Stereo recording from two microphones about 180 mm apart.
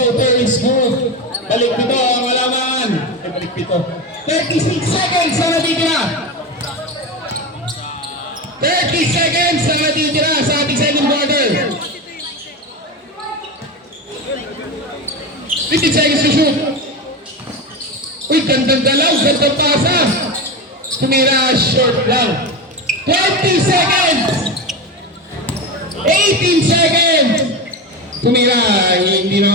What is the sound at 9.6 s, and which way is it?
A man's voice, 55° right (ahead or behind).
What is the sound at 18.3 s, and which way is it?
Speech, 60° right (ahead or behind).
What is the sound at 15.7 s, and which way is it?
Speech, 60° right (ahead or behind).